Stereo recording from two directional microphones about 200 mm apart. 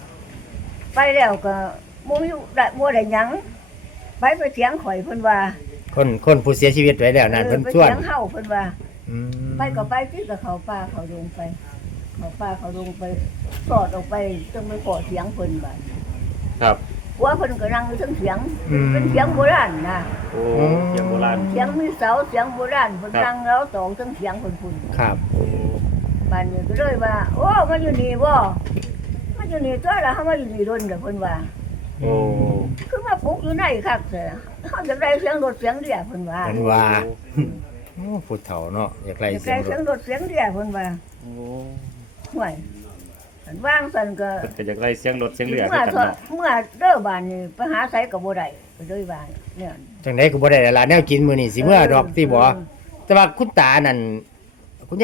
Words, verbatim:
ไปแล้วก็บ่มีได้บ่ได้หยังไปไปเถียงข่อยเพิ่นว่าคนคนผู้เสียชีวิตไว้แล้วนั่นเพิ่นชวนไปเถียงเฮาเพิ่นว่าอืมไปก็ไปที่กับเขาป่าเขาลงไปเขาป่าเขาลงไปสอดออกไปจนไปก่อเถียงเพิ่นบัดครับผัวเพิ่นก็นั่งอยู่เทิงเถียงเป็นเถียงโบราณนะโอ้เถียงโบราณเถียงมีเสาเถียงโบราณเพิ่นนั่งแล้วตองเทิงเถียงเพิ่นพุ่นครับโอ้บ้านนี้ก็เลยว่าโอ้มาอยู่นี่บ่มาอยู่นี่ตัวละเฮามาอยู่นี่รุ่นเด้อเพิ่นว่าโอ้คือมาปลุกอยู่ในคักแท้เฮาจะได้เสียงรถเสียงเดียเพิ่นว่าเพิ่นว่าโอ้ผู้เฒ่าเนาะอยากได้เสียงเสียงรถเสียงเดียเพิ่นว่าโอ้ห่วยอันว่างซั่นก็เพิ่นก็อยากได้เสียงรถเสียงเรือคือกันเนาะเมื่อเด้อบ้านนี่ไปหาไสก็บ่ได้ก็เลยว่าเนี่ยจังได๋ก็บ่ได้ล่ะแนวกินมื้อนี้สิเมื่อดอกติบ่แต่ว่าคุณตานั่น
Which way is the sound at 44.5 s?
35° right (ahead or behind).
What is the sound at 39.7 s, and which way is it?
Speech, 5° left (ahead or behind).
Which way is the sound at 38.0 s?
40° left (ahead or behind).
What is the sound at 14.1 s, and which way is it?
Speech, 10° left (ahead or behind).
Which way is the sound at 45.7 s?
5° left (ahead or behind).